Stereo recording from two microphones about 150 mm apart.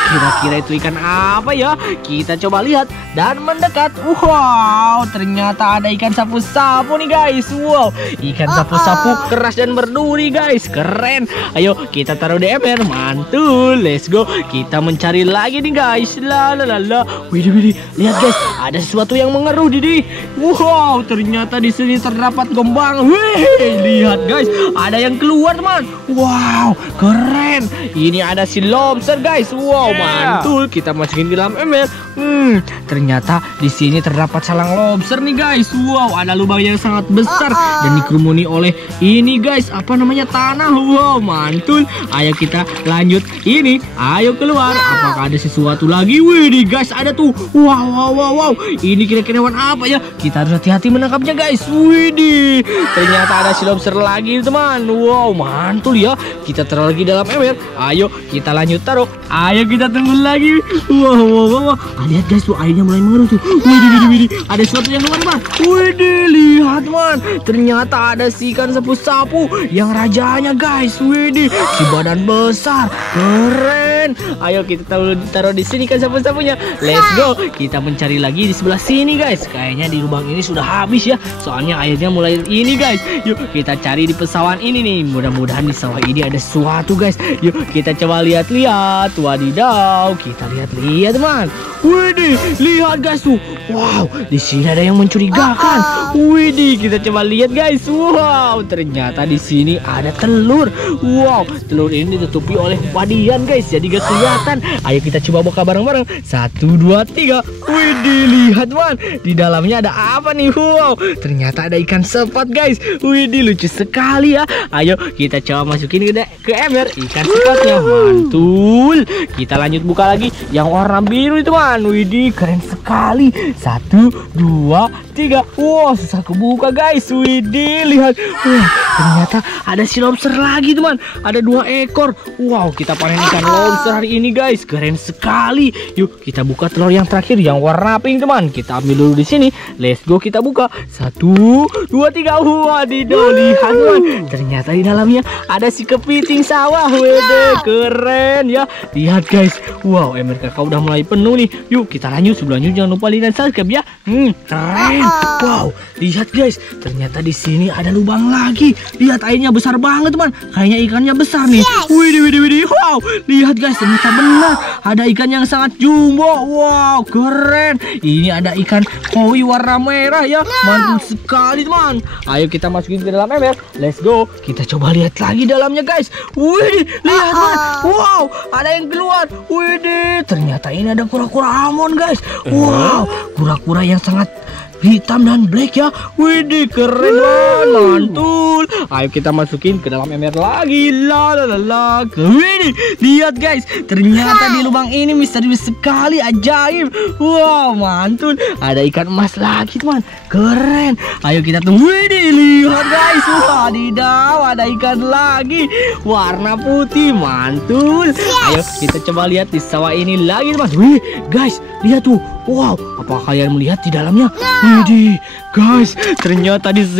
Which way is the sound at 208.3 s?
Centre (ahead or behind).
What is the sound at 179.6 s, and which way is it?
Speech, 15° right (ahead or behind).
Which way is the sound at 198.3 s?
10° right (ahead or behind).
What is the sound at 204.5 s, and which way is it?
Speech, 15° right (ahead or behind).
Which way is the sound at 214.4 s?
Centre (ahead or behind).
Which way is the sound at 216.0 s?
Centre (ahead or behind).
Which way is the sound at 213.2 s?
15° right (ahead or behind).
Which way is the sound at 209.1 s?
15° right (ahead or behind).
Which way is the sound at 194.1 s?
Centre (ahead or behind).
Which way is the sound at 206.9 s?
15° right (ahead or behind).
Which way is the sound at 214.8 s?
15° right (ahead or behind).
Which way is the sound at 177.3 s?
Centre (ahead or behind).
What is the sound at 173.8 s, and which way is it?
Speech, 5° right (ahead or behind).